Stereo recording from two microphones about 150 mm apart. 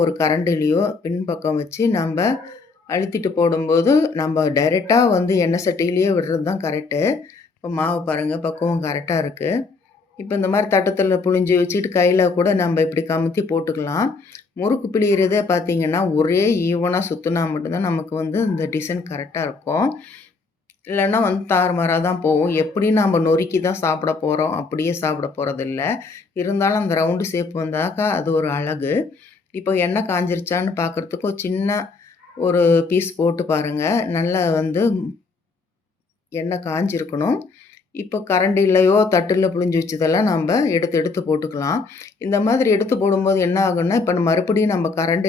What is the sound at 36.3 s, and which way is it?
Speech, 20° left (ahead or behind).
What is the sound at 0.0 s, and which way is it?
Speech, 20° left (ahead or behind).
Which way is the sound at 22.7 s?
15° left (ahead or behind).